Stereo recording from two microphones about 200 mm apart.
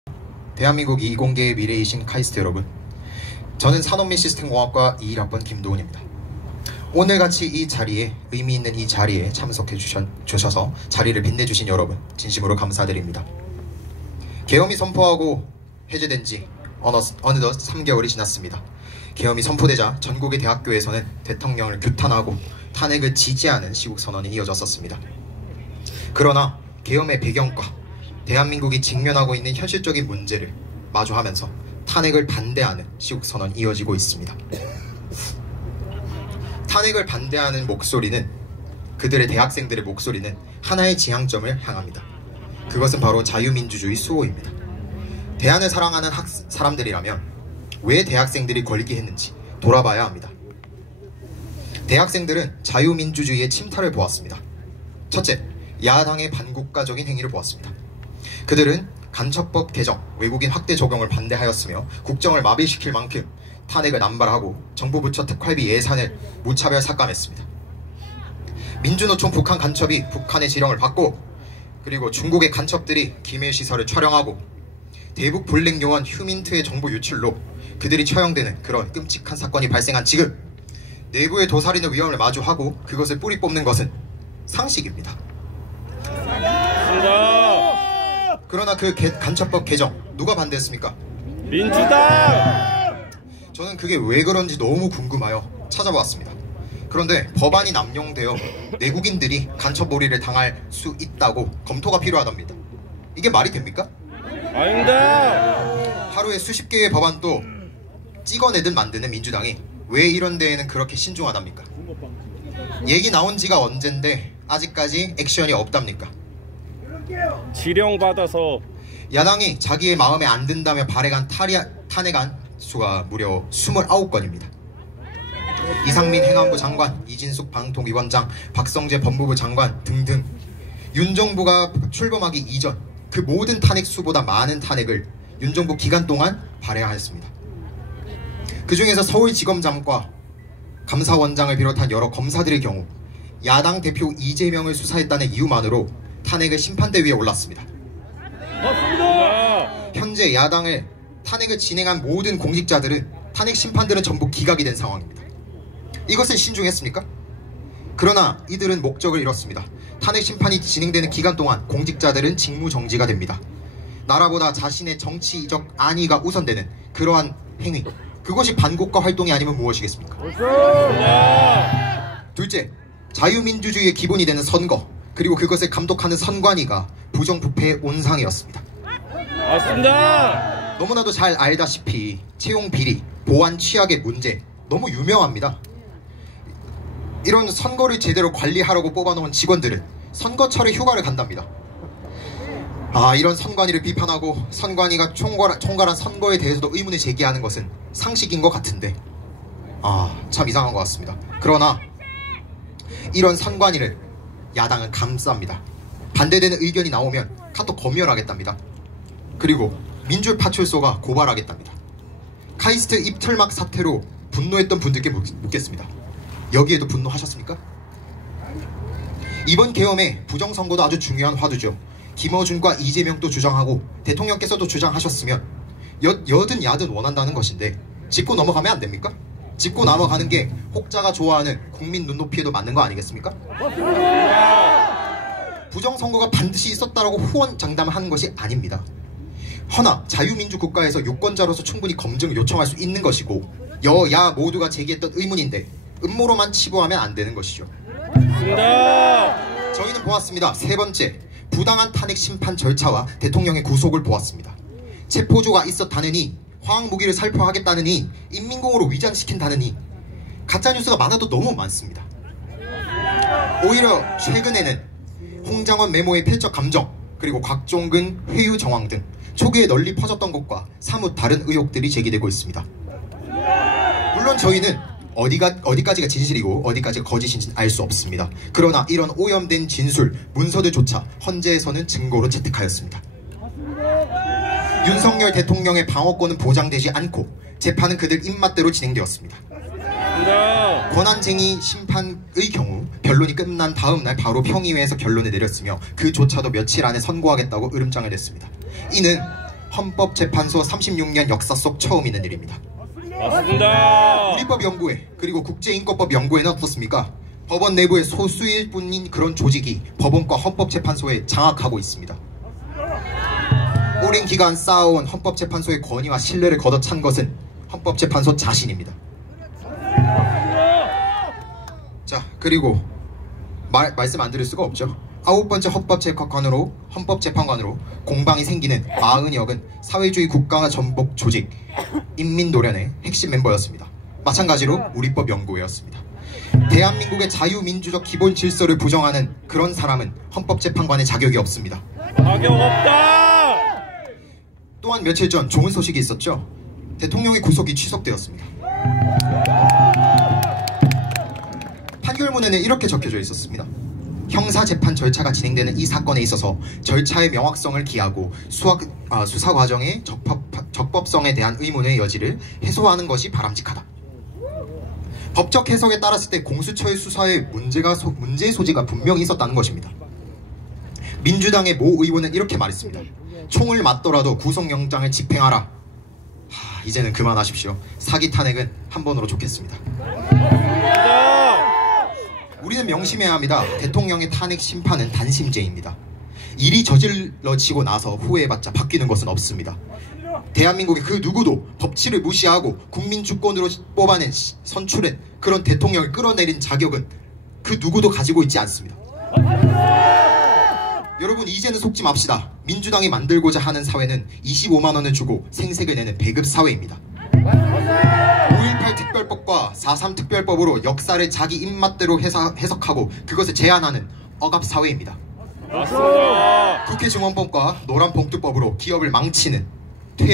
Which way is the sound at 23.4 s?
30° left (ahead or behind).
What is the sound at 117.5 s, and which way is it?
Speech, 40° right (ahead or behind).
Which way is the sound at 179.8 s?
40° right (ahead or behind).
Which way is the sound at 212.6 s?
30° left (ahead or behind).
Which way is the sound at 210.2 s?
30° left (ahead or behind).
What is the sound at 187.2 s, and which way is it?
A man's voice, 30° left (ahead or behind).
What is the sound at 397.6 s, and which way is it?
Speech, 30° left (ahead or behind).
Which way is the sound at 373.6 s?
30° left (ahead or behind).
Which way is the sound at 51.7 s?
35° left (ahead or behind).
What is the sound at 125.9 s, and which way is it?
A man's voice, 30° left (ahead or behind).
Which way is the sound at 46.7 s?
35° left (ahead or behind).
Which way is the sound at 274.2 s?
30° left (ahead or behind).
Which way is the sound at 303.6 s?
40° right (ahead or behind).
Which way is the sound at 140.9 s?
35° left (ahead or behind).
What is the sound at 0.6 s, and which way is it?
Speech, 30° left (ahead or behind).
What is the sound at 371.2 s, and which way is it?
Speech, 30° left (ahead or behind).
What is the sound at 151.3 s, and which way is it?
A man's voice, 30° left (ahead or behind).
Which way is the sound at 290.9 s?
35° left (ahead or behind).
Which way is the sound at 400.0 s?
45° left (ahead or behind).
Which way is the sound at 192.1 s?
30° left (ahead or behind).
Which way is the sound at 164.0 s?
30° left (ahead or behind).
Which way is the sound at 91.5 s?
40° right (ahead or behind).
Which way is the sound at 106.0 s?
30° left (ahead or behind).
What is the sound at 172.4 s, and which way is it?
A man's voice, 30° left (ahead or behind).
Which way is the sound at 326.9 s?
30° left (ahead or behind).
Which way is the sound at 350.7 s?
45° right (ahead or behind).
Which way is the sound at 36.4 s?
35° left (ahead or behind).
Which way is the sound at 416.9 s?
30° left (ahead or behind).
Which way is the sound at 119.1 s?
30° left (ahead or behind).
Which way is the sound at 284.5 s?
35° left (ahead or behind).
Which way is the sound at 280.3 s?
35° left (ahead or behind).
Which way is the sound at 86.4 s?
45° right (ahead or behind).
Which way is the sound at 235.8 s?
30° left (ahead or behind).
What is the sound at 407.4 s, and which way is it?
Music, 50° left (ahead or behind).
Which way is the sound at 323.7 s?
30° left (ahead or behind).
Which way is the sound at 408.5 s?
30° left (ahead or behind).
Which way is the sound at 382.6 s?
30° left (ahead or behind).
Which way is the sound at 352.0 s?
35° left (ahead or behind).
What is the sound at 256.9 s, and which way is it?
Speech, 30° left (ahead or behind).